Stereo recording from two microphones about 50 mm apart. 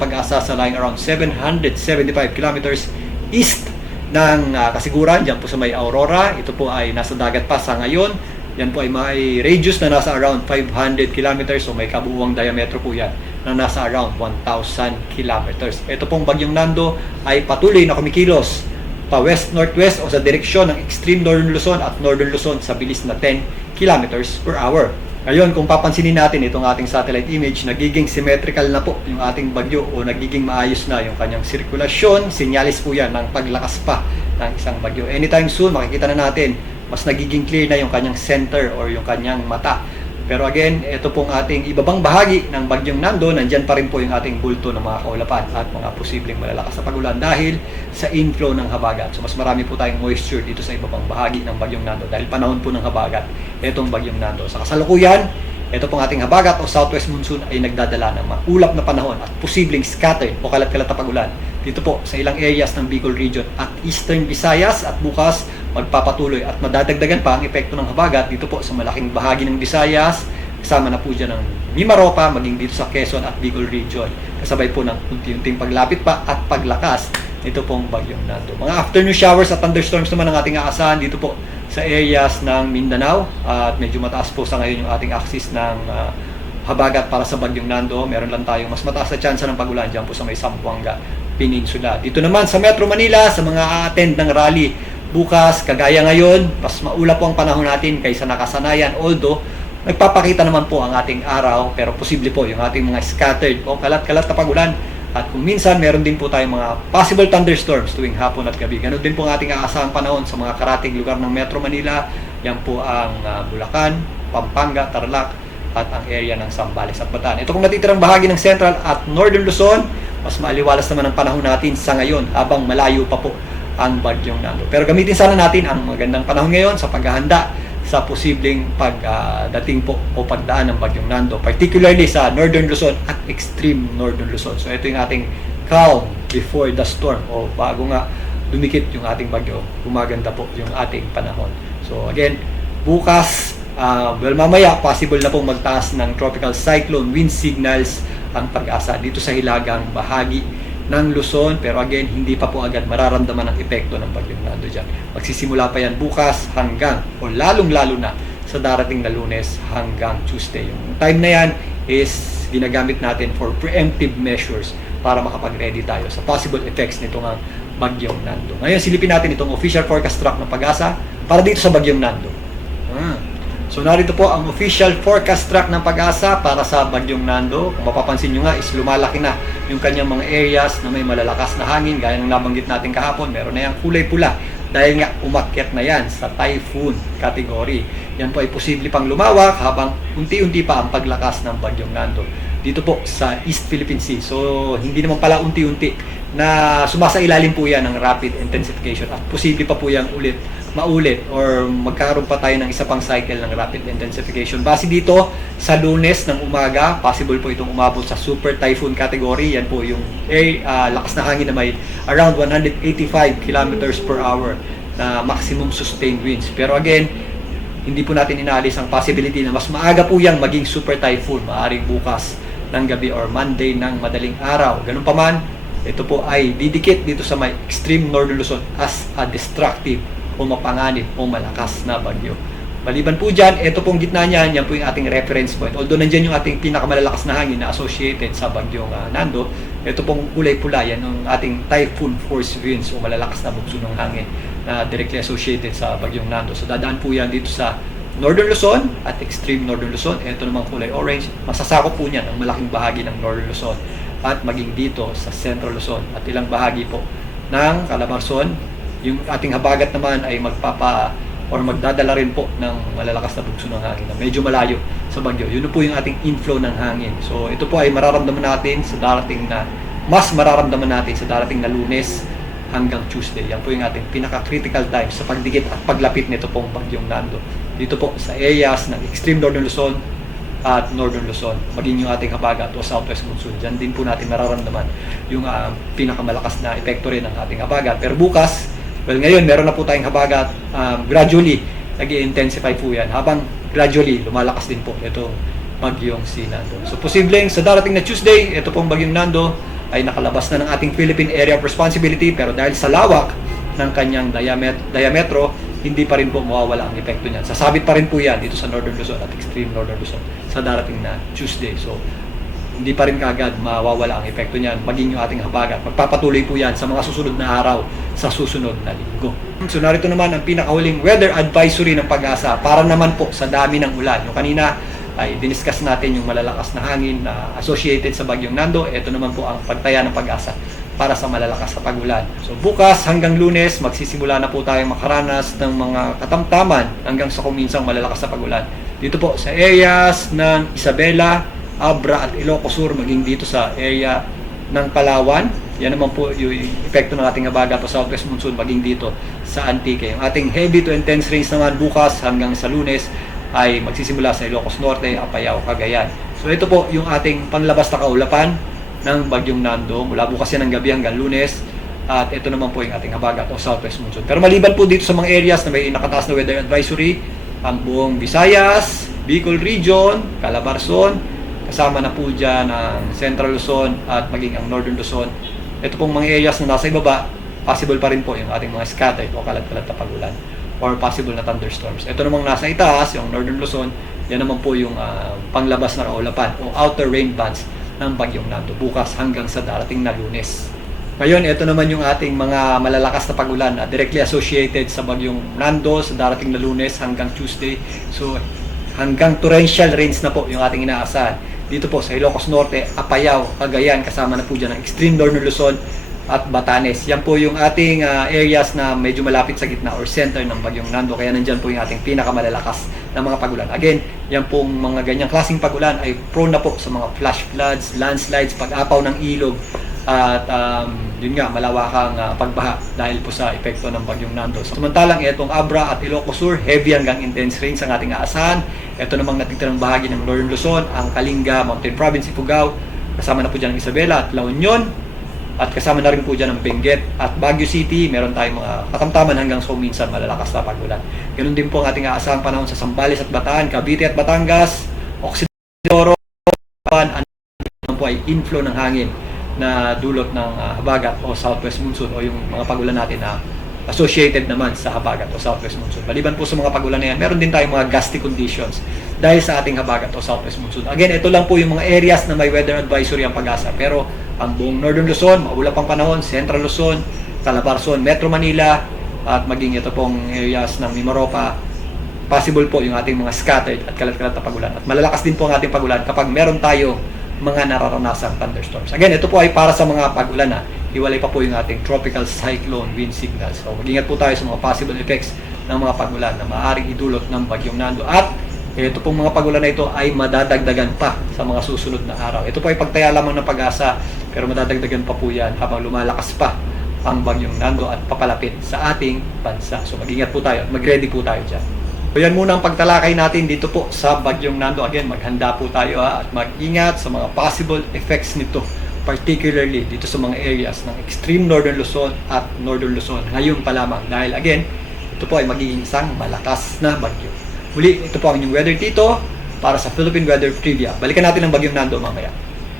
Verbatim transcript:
Pag-asa sa lying around seven hundred seventy-five kilometers east ng uh, Kasiguran, dyan po sa may Aurora. Ito po ay nasa dagat pa sa ngayon. Yan po ay may radius na nasa around five hundred kilometers, so may kabuuang diametro po yan na nasa around one thousand kilometers. Ito pong bagyong Nando ay patuloy na kumikilos pa west-northwest o sa direksyon ng extreme northern Luzon at northern Luzon sa bilis na ten kilometers per hour. Ngayon, kung papansinin natin itong ating satellite image, nagiging symmetrical na po yung ating bagyo o nagiging maayos na yung kanyang sirkulasyon. Sinyalis po yan ng paglakas pa ng isang bagyo. Anytime soon, makikita na natin, mas nagiging clear na yung kanyang center or yung kanyang mata. Pero again, ito pong ating ibabang bahagi ng bagyong Nando, nandyan pa rin po yung ating bulto ng mga kaulapan at mga posibleng malalakas na pagulan dahil sa inflow ng habagat. So mas marami po tayong moisture dito sa ibabang bahagi ng bagyong Nando dahil panahon po ng habagat itong bagyong Nando. Sa kasalukuyan, ito pong ating habagat o southwest monsoon ay nagdadala ng maulap na panahon at posibleng scattered o kalat-kalat na pagulan dito po sa ilang areas ng Bicol region at Eastern Visayas, at bukas magpapatuloy at madadagdagan pa ang epekto ng habagat dito po sa malaking bahagi ng Visayas, kasama na po dyan ng Mimaropa, maging dito sa Quezon at Bicol region, kasabay po ng unti-unting paglapit pa at paglakas nito pong bagyong Nando. Mga afternoon showers at thunderstorms naman ang ating aasahan dito po sa areas ng Mindanao, at medyo mataas po sa ngayon yung ating axis ng uh, habagat para sa bagyong Nando. Meron lang tayong mas mataas na tsansa ng pagulan dyan po sa may Zamboanga Peninsula. Dito naman sa Metro Manila, sa mga a-attend ng rally bukas, kagaya ngayon, mas maulap po ang panahon natin kaysa nakasanayan, although nagpapakita naman po ang ating araw, pero posible po yung ating mga scattered o kalat-kalat na pagulan. At kung minsan, meron din po tayong mga possible thunderstorms tuwing hapon at gabi. Ganun din po ang ating aasahang panahon sa mga karating lugar ng Metro Manila. Yan po ang uh, Bulacan, Pampanga, Tarlac, at ang area ng Zambales at Bataan. Ito kung natitirang bahagi ng Central at Northern Luzon, mas maaliwalas naman ang panahon natin sa ngayon habang malayo pa po ang bagyong Nando. Pero gamitin sana natin ang magandang panahon ngayon sa paghahanda sa posibleng pagdating uh, po o pagdaan ng bagyong Nando, particularly sa Northern Luzon at extreme Northern Luzon. So ito yung ating calm before the storm, o bago nga dumikit yung ating bagyo, gumaganda po yung ating panahon. So again, bukas, uh, well mamaya, possible na pong magtaas ng tropical cyclone wind signals ang pag-asa dito sa hilagang bahagi ng Luzon, pero again, hindi pa po agad mararamdaman ang epekto ng bagyong Nando dyan. Magsisimula pa yan bukas hanggang, o lalong-lalo na sa darating na Lunes hanggang Tuesday. Yung time na yan is ginagamit natin for preemptive measures para makapag-ready tayo sa possible effects nito ng bagyong Nando. Ngayon, silipin natin itong official forecast track ng Pag-asa para dito sa bagyong Nando. Ah. So narito po ang official forecast track ng Pag-asa para sa bagyong Nando. Kung mapapansin nyo nga is lumalaki na yung kanyang mga areas na may malalakas na hangin, gaya ng nabanggit natin kahapon. Meron na yung kulay pula dahil nga umakyat na yan sa typhoon category. Yan po ay posible pang lumawak habang unti-unti pa ang paglakas ng bagyong Nando dito po sa East Philippine Sea. So hindi naman pala unti-unti na sumasailalim po yan ng rapid intensification at posible pa po yan ulit maulit or magkaroon pa tayo ng isa pang cycle ng rapid intensification. Base dito, sa Lunes ng umaga, possible po itong umabot sa super typhoon category. Yan po yung air, uh, lakas na hangin na may around one hundred eighty-five kilometers per hour na maximum sustained winds. Pero again, hindi po natin inaalis ang possibility na mas maaga po yang maging super typhoon, maaaring bukas ng gabi or Monday ng madaling araw. Ganun pa man, ito po ay didikit dito sa may extreme Northern Luzon as a destructive o mapanganib o malakas na bagyo. Maliban po dyan, ito pong gitna niyan, yan po yung ating reference point. Although nandyan yung ating pinakamalalakas na hangin na associated sa bagyong uh, Nando, ito pong kulay pula, yan yung ating typhoon force winds o malalakas na bugso ng hangin na directly associated sa bagyong Nando. So dadaan po yan dito sa Northern Luzon at extreme Northern Luzon. Ito namang kulay orange, masasakop po niyan ang malaking bahagi ng Northern Luzon at maging dito sa Central Luzon at ilang bahagi po ng Calabarzon. Yung ating habagat naman ay magpapa or magdadala rin po ng malalakas na bugso ng hangin na medyo malayo sa bagyo. Yun po yung ating inflow ng hangin. So ito po ay mararamdaman natin sa darating na, mas mararamdaman natin sa darating na Lunes hanggang Tuesday. Yan po yung ating pinaka-critical time sa pagdikit at paglapit nito pong bagyong Nando. Dito po sa areas ng extreme Northern Luzon, at Northern Luzon, maging yung ating habagat o southwest monsoon. Diyan din po natin nararamdaman yung uh, pinakamalakas na epekto rin ng ating habagat. Pero bukas, well ngayon meron na po tayong habagat, um, gradually nag-i-intensify po yan habang gradually lumalakas din po itong bagyong si Nando. So posibleng sa darating na Tuesday, ito pong bagyong Nando ay nakalabas na ng ating Philippine Area of Responsibility, pero dahil sa lawak ng kanyang diamet- diametro, hindi pa rin po mawawala ang epekto niyan. Sasabit pa rin po yan dito sa Northern Luzon at extreme Northern Luzon sa darating na Tuesday. So, hindi pa rin kaagad mawawala ang epekto niyan, maging yung ating habagat. Magpapatuloy po yan sa mga susunod na araw, sa susunod na linggo. So, narito naman ang pinakahuling weather advisory ng Pag-asa para naman po sa dami ng ulan. Yung kanina ay diniscuss natin yung malalakas na hangin na associated sa bagyong Nando. Ito naman po ang pagtaya ng Pag-asa para sa malalakas sa pag-ulan. So bukas hanggang Lunes, magsisimula na po tayong makaranas ng mga katamtaman hanggang sa kuminsang malalakas sa pag-ulan. Dito po sa areas ng Isabela, Abra at Ilocos Sur, maging dito sa area ng Palawan. Yan naman po yung epekto ng ating habagat o southwest monsoon maging dito sa Antique. Yung ating heavy to intense rains naman bukas hanggang sa Lunes ay magsisimula sa Ilocos Norte, Apayao, Cagayan. So ito po yung ating panlabas na kaulapan ng bagyong Nando mula bukas yan ng gabi hanggang Lunes, at ito naman po yung ating habagat o southwest monsoon. Pero maliban po dito sa mga areas na may nakataas na weather advisory, ang buong Visayas, Bicol Region, Calabarzon, kasama na po dyan ang Central Luzon at maging ang Northern Luzon. Ito pong mga areas na nasa ibaba, possible pa rin po yung ating mga scattered o kalat-kalat na pag-ulan or possible na thunderstorms. Ito namang nasa itaas, yung Northern Luzon, yan naman po yung uh, panglabas na kaulapan o outer rain bands ng bagyong Nando bukas hanggang sa darating na Lunes. Ngayon, ito naman yung ating mga malalakas na pag-ulan na directly associated sa bagyong Nando sa darating na Lunes hanggang Tuesday. So, hanggang torrential rains na po yung ating inaasahan. Dito po sa Ilocos Norte, Apayao, Cagayan, kasama na po dyan ang extreme Northern Luzon at Batanes. Yan po yung ating uh, areas na medyo malapit sa gitna or center ng bagyong Nando. Kaya nandyan po yung ating pinakamalalakas na mga pag-ulan. Again, yan pong mga ganyang klaseng pag-ulan ay prone na po sa mga flash floods, landslides, pag-apaw ng ilog, at um, yun nga, malawakang uh, pagbaha dahil po sa epekto ng bagyong Nando. Samantalang itong Abra at Ilocos Sur, heavy hanggang intense rains ang ating aasahan. Ito namang natitirang bahagi ng Northern Luzon, ang Kalinga, Mountain Province, Ifugao, kasama na po dyan ang Isabela at La Union, at kasama na rin po dyan ang Benguet at Baguio City. Meron tayong mga katamtaman hanggang so minsan malalakas na pag-ulan. Ganun din po ang ating aasahang panahon sa Zambales at Bataan, Cavite at Batangas, Occidental, Ano po ay inflow ng hangin na dulot ng uh, habagat o southwest monsoon o yung mga pag-ulan natin na associated naman sa habagat o southwest monsoon. Maliban po sa mga pag-ulan na yan, meron din tayong mga gusty conditions dahil sa ating habagat o southwest monsoon. Again, ito lang po yung mga areas na may weather advisory ang Pag-asa. Pero ang buong Northern Luzon, maulap ang panahon, Central Luzon, Calabarzon, Metro Manila, at maging ito pong areas ng Mimaropa, possible po yung ating mga scattered at kalat-kalat na pag-ulan. At malalakas din po ang ating pag-ulan kapag meron tayong mga nararanasang thunderstorms. Again, ito po ay para sa mga pag-ulan na hiwalay pa po yung ating tropical cyclone wind signals. So, mag-ingat po tayo sa mga possible effects ng mga pag-ulan na maaaring idulot ng bagyong Nando. At ito pong mga pag-ulan na ito ay madadagdagan pa sa mga susunod na araw. Ito po ay pagtaya lamang ng Pag-asa, pero madadagdagan pa po yan habang lumalakas pa ang bagyong Nando at papalapit sa ating bansa. So, mag-ingat po tayo at mag-ready po tayo dyan. So, yan muna ang pagtalakay natin dito po sa bagyong Nando. Again, maghanda po tayo ha, at mag-ingat sa mga possible effects nito, particularly dito sa mga areas ng extreme Northern Luzon at Northern Luzon ngayon pa lamang, dahil again, ito po ay magiging isang malakas na bagyo. Muli, ito po ang inyong Weather Tito para sa Philippine Weather Trivia. Balikan natin ang bagyong Nando mamaya.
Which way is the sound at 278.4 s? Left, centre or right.
Centre.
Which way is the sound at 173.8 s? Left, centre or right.
Centre.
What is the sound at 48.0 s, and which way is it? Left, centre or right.
Speech, centre.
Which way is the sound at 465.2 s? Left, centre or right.
Centre.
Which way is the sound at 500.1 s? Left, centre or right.
Centre.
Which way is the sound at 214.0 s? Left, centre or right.
Centre.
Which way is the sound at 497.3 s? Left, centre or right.
Centre.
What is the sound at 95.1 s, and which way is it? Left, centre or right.
Speech, centre.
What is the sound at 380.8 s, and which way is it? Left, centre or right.
A man's voice, centre.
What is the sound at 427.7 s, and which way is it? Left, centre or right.
A man's voice, centre.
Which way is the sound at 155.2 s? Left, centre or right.
Centre.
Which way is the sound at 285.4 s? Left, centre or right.
Centre.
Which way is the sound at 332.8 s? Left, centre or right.
Centre.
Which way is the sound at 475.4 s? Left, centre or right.
Centre.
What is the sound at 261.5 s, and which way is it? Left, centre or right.
Speech, centre.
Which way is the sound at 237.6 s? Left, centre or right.
Centre.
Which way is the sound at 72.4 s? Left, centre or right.
Centre.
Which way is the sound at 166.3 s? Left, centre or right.
Centre.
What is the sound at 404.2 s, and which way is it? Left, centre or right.
A man's voice, centre.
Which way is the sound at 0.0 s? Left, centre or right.
Centre.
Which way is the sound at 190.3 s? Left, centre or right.
Centre.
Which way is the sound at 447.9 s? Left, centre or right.
Centre.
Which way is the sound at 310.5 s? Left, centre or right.
Centre.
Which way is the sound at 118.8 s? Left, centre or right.
Centre.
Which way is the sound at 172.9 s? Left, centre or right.
Centre.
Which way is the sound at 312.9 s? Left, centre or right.
Centre.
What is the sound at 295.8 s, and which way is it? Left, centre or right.
A man's voice, centre.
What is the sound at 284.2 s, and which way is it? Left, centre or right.
Speech, centre.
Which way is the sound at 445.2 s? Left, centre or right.
Centre.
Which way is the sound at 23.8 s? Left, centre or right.
Centre.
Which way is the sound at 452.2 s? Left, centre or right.
Centre.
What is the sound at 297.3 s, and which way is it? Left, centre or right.
A man's voice, centre.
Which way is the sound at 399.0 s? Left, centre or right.
Centre.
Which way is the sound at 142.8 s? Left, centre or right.
Centre.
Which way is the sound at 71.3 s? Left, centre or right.
Centre.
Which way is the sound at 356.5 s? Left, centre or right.
Centre.